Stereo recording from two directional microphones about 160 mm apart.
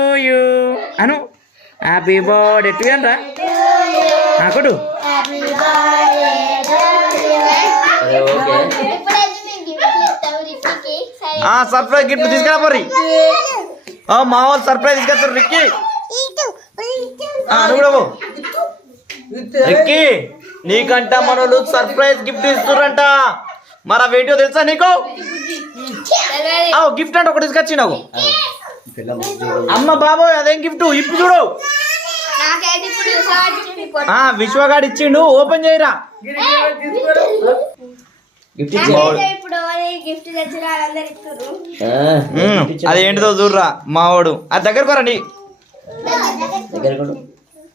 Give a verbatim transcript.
you anu happy birthday to you రా కొట్టు happy birthday to you okay ఆ surprise gift తీసుకురా పోరి ఆ మా వాళ్ళు సర్ప్రైజ్ తీసుకొస్తారు రిక్కీ ఆ నువ్వు కూడా పో రిక్కీ నీకంట మనోళ్ళు సర్ప్రైజ్ గిఫ్ట్ ఇస్తురంట మరి ఆ వీడియో తెలుసా నీకు గిఫ్ట్ అంటే ఒకటి తీసుకొచ్చి నాకు అమ్మ బాబోయ్ అదేం గిఫ్ట్ ఇప్పుడు చూడు విశ్వగాడు ఇచ్చిండు ఓపెన్ చేయరా అదేంటిదో చూడరా మావాడు అది దగ్గరకు రండి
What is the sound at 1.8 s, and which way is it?
Speech, 75° left (ahead or behind).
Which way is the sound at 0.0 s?
90° left.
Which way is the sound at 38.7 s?
10° left (ahead or behind).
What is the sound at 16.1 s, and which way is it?
Babbling, 10° left (ahead or behind).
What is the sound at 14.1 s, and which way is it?
Speech, centre (ahead or behind).